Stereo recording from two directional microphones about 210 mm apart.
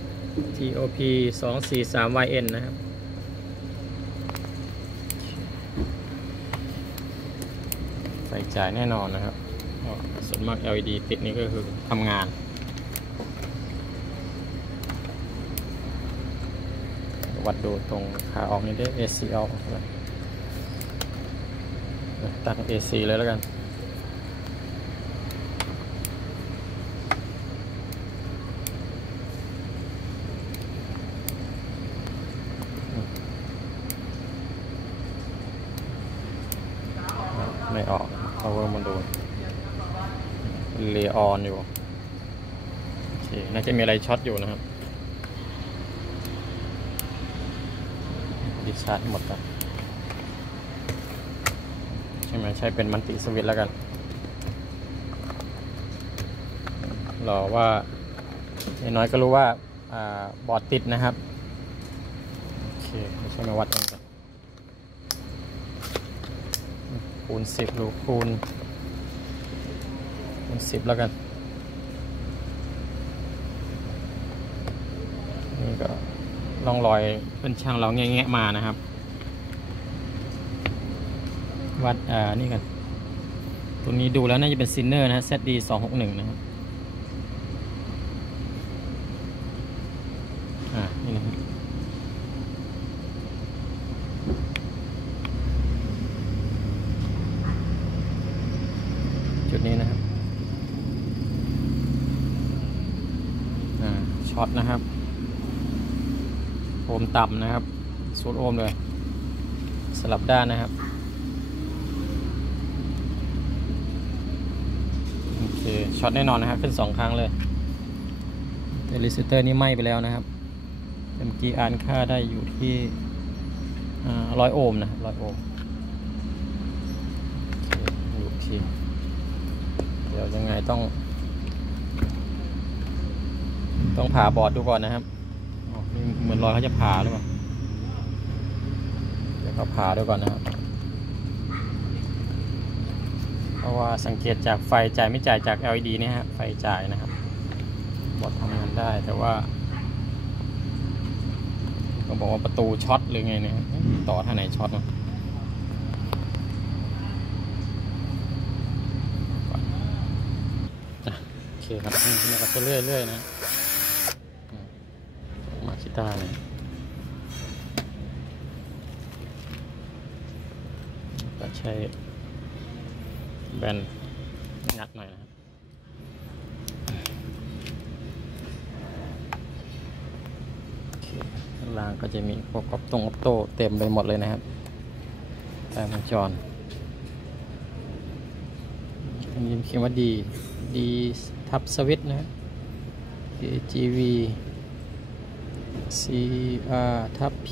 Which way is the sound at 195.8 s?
15° left (ahead or behind).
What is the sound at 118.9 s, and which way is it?
Speech, 15° right (ahead or behind).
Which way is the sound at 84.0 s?
10° right (ahead or behind).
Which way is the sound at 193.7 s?
Centre (ahead or behind).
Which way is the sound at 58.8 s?
10° right (ahead or behind).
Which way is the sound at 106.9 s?
10° right (ahead or behind).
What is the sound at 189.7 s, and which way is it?
Speech, 5° right (ahead or behind).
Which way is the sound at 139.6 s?
15° right (ahead or behind).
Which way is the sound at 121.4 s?
10° right (ahead or behind).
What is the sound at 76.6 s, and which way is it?
Speech, 10° right (ahead or behind).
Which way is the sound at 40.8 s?
5° right (ahead or behind).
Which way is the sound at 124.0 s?
10° right (ahead or behind).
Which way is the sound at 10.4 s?
5° right (ahead or behind).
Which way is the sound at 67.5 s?
10° right (ahead or behind).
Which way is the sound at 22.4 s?
5° right (ahead or behind).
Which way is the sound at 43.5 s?
10° right (ahead or behind).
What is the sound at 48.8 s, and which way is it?
Speech, 15° right (ahead or behind).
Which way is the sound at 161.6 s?
5° left (ahead or behind).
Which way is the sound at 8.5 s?
10° right (ahead or behind).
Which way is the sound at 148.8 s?
10° right (ahead or behind).